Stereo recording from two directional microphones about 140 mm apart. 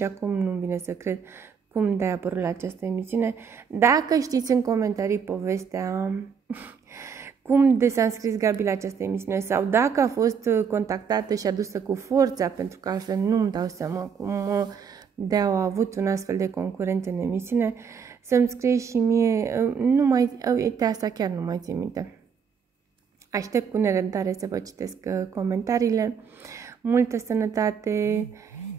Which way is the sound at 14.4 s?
25° right (ahead or behind).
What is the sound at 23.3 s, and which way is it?
Speech, 20° right (ahead or behind).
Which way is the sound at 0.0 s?
10° right (ahead or behind).